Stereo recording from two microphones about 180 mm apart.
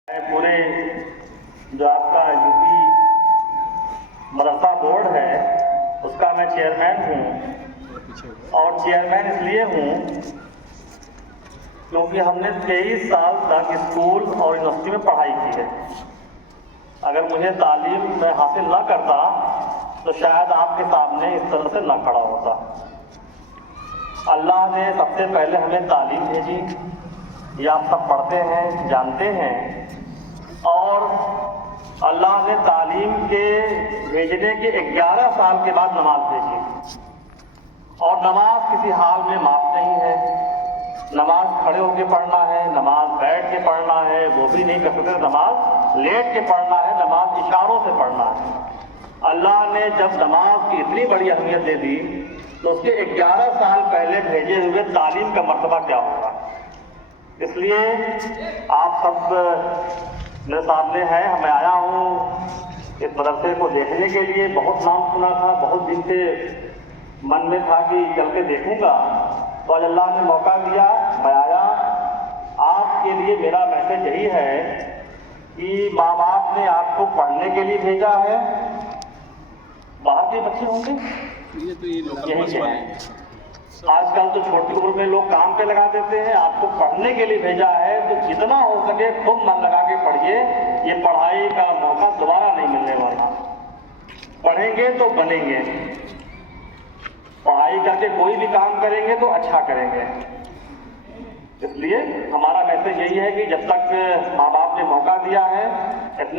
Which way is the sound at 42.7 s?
40° right (ahead or behind).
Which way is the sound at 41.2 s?
40° right (ahead or behind).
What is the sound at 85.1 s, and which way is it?
A man's voice, 50° right (ahead or behind).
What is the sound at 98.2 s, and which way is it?
A man's voice, 40° right (ahead or behind).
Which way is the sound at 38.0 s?
35° right (ahead or behind).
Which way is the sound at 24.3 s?
40° right (ahead or behind).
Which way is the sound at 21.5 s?
45° right (ahead or behind).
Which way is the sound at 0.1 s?
45° right (ahead or behind).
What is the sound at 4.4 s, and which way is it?
A man's voice, 50° right (ahead or behind).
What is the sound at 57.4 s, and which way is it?
A man's voice, 25° right (ahead or behind).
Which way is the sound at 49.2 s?
45° right (ahead or behind).